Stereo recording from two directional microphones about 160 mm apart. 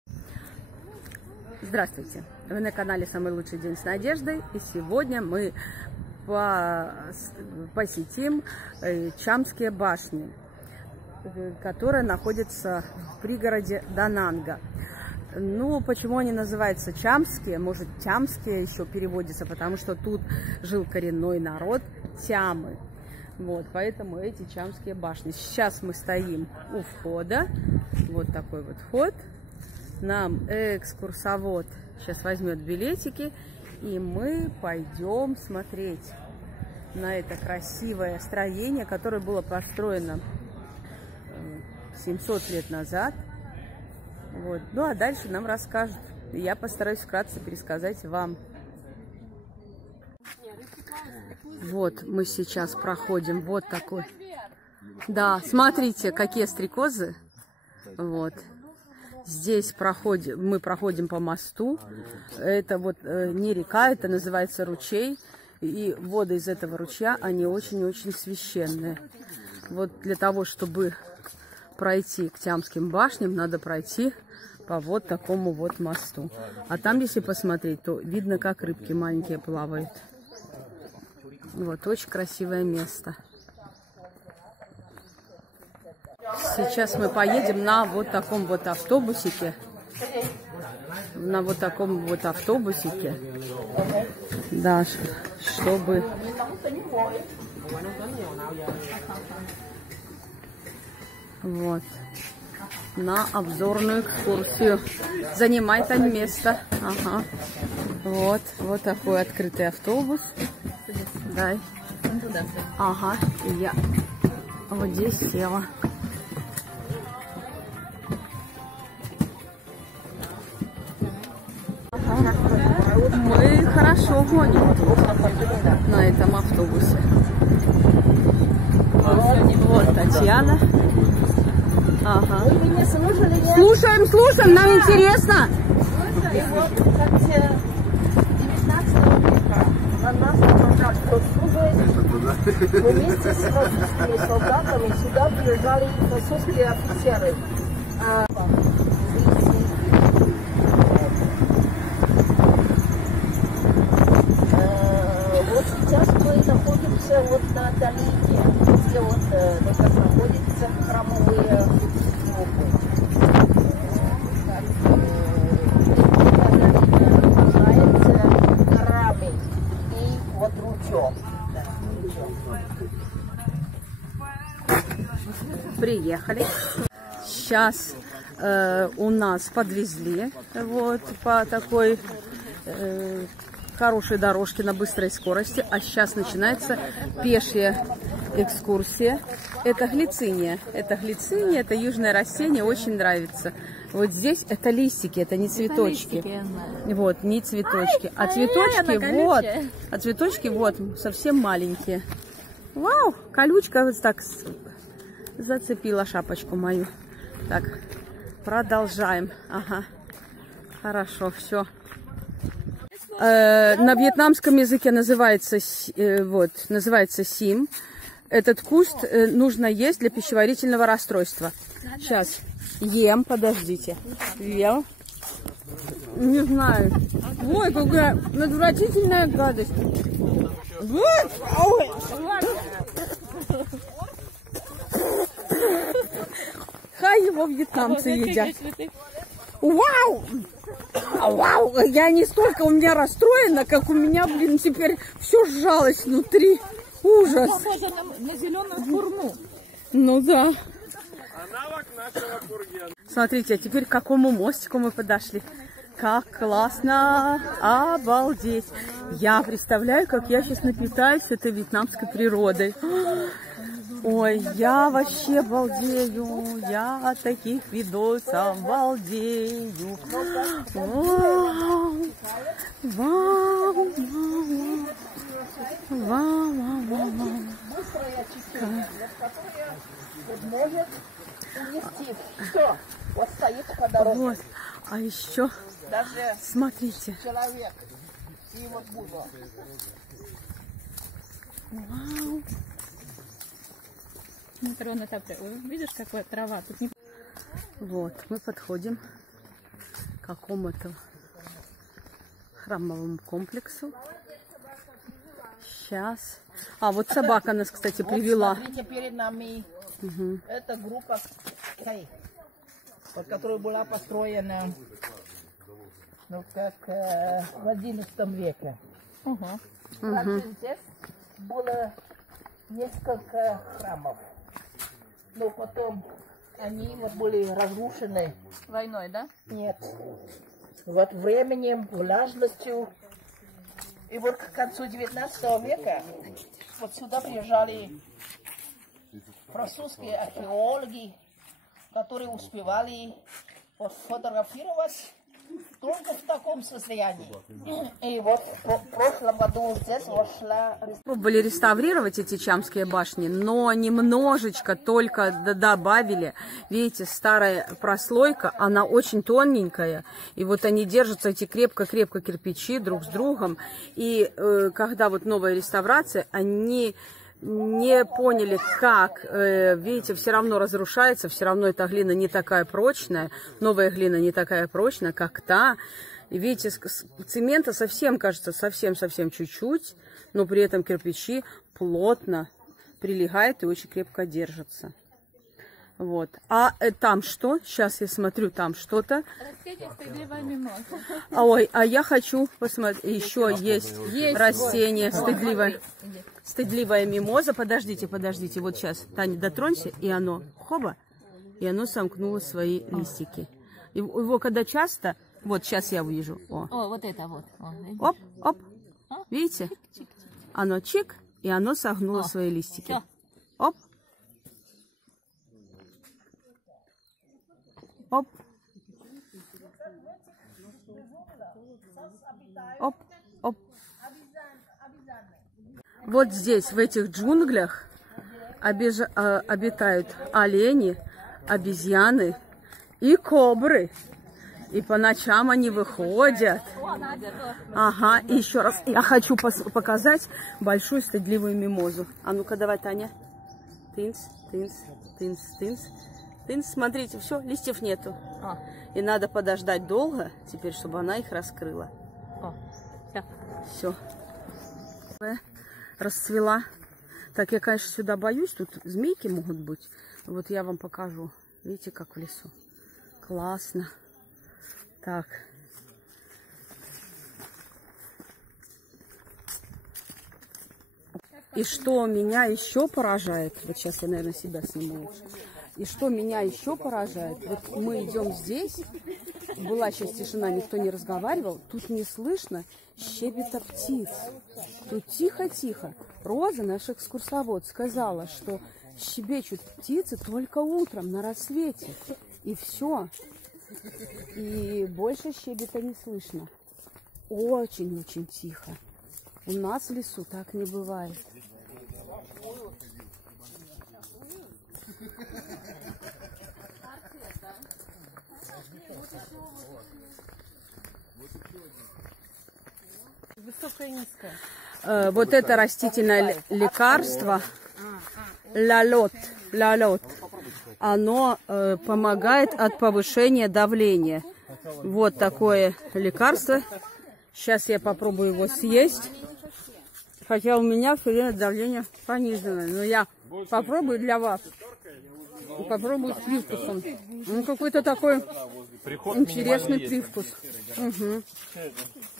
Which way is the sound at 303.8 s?
5° right (ahead or behind).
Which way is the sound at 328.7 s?
10° left (ahead or behind).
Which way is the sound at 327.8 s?
70° right (ahead or behind).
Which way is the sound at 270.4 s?
Centre (ahead or behind).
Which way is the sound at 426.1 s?
Centre (ahead or behind).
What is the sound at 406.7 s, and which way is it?
A woman's voice, 40° left (ahead or behind).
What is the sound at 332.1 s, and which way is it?
Speech, 35° right (ahead or behind).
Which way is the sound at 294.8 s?
55° left (ahead or behind).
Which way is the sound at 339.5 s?
55° left (ahead or behind).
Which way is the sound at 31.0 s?
20° right (ahead or behind).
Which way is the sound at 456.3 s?
Centre (ahead or behind).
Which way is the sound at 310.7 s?
60° right (ahead or behind).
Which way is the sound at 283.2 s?
50° right (ahead or behind).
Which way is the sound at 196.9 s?
Centre (ahead or behind).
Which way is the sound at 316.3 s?
45° right (ahead or behind).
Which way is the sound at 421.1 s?
55° left (ahead or behind).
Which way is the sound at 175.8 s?
Centre (ahead or behind).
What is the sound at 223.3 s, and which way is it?
Speech, centre (ahead or behind).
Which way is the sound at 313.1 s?
45° right (ahead or behind).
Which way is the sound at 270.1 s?
15° left (ahead or behind).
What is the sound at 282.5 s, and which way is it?
Speech, 55° right (ahead or behind).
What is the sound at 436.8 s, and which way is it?
Chatter, 15° right (ahead or behind).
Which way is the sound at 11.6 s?
10° right (ahead or behind).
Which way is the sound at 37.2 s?
10° right (ahead or behind).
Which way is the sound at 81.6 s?
Centre (ahead or behind).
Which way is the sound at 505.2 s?
50° left (ahead or behind).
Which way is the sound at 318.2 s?
40° right (ahead or behind).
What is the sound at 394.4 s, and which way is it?
Speech, centre (ahead or behind).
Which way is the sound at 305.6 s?
10° left (ahead or behind).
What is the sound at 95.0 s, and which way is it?
Speech, centre (ahead or behind).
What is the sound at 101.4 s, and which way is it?
Speech, centre (ahead or behind).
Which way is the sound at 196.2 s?
15° right (ahead or behind).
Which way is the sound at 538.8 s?
15° right (ahead or behind).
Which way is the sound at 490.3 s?
15° left (ahead or behind).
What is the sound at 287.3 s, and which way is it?
Speech, 25° right (ahead or behind).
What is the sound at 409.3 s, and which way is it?
Speech, centre (ahead or behind).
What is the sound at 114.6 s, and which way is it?
Speech, 10° right (ahead or behind).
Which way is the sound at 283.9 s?
45° right (ahead or behind).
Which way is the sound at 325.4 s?
40° right (ahead or behind).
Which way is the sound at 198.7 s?
10° right (ahead or behind).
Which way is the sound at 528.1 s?
60° left (ahead or behind).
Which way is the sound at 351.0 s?
Centre (ahead or behind).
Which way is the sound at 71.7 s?
Centre (ahead or behind).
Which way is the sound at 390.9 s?
Centre (ahead or behind).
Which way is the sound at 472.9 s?
40° left (ahead or behind).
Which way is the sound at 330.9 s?
60° right (ahead or behind).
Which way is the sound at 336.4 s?
50° left (ahead or behind).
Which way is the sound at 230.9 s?
10° left (ahead or behind).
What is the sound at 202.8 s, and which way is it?
Speech, 15° left (ahead or behind).